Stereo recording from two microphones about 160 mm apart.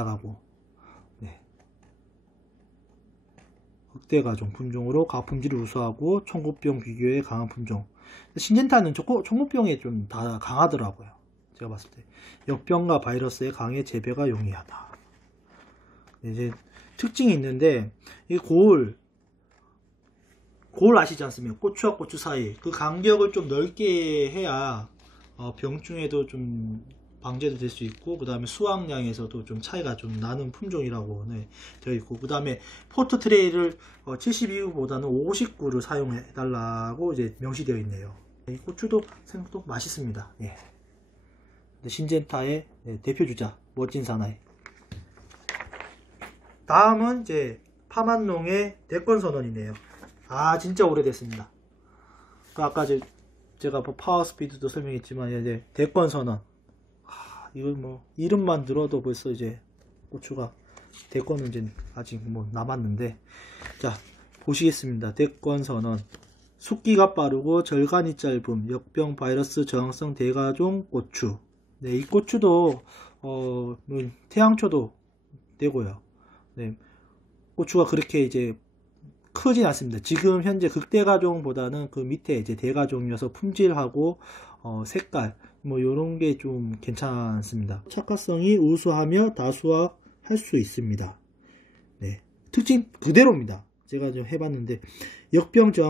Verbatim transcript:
나가고 네. 흑대 가종 품종으로 가품질을 우수하고 청구병 비교에 강한 품종. 신젠타는 청구병에 좀 다 강하더라고요. 제가 봤을 때 역병과 바이러스에 강해 재배가 용이하다. 이제 특징이 있는데 이 고을 고을 아시지 않습니까? 고추와 고추 사이 그 간격을 좀 넓게 해야 어, 병충해도 좀 방제도 될 수 있고, 그 다음에 수확량에서도 좀 차이가 좀 나는 품종이라고 네, 되어 있고, 그 다음에 포트 트레이를 어, 칠십이 구보다는 오십 구를 사용해 달라고 이제 명시되어 있네요. 이 고추도 생각도 맛있습니다. 예. 신젠타의 네, 대표주자 멋진 사나이. 다음은 이제 파만농의 대권 선언이네요. 아 진짜 오래됐습니다. 그 아까 제, 제가 파워스피드도 설명했지만 이제 대권 선언. 아, 이건 뭐 이름만 들어도 벌써 이제 고추가 대권은 이제 아직 뭐 남았는데, 자 보시겠습니다. 대권 선언. 숙기가 빠르고 절간이 짧음, 역병 바이러스 저항성 대가종 고추. 네, 이 고추도 어, 태양초도 되고요. 네, 고추가 그렇게 이제 크진 않습니다. 지금 현재 극대가종보다는 그 밑에 이제 대가종이어서 품질하고 어, 색깔 뭐 요런 게 좀 괜찮습니다. 착화성이 우수하며 다수화할 수 있습니다. 네, 특징 그대로입니다. 제가 좀 해봤는데 역병 저항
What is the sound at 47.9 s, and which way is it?
A man's voice, 5° right (ahead or behind).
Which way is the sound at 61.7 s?
45° left (ahead or behind).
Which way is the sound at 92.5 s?
50° left (ahead or behind).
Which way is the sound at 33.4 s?
15° left (ahead or behind).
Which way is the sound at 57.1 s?
40° left (ahead or behind).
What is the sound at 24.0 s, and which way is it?
Speech, 10° left (ahead or behind).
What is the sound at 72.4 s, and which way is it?
Speech, 30° left (ahead or behind).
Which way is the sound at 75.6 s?
45° left (ahead or behind).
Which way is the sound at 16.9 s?
35° left (ahead or behind).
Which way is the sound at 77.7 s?
45° left (ahead or behind).